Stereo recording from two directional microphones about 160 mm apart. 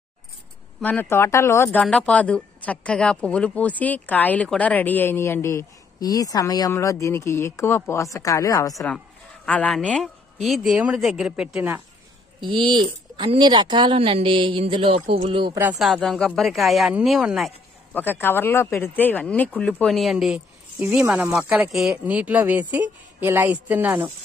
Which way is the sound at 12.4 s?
30° right (ahead or behind).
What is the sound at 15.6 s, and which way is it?
Speech, 5° right (ahead or behind).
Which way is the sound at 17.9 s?
15° left (ahead or behind).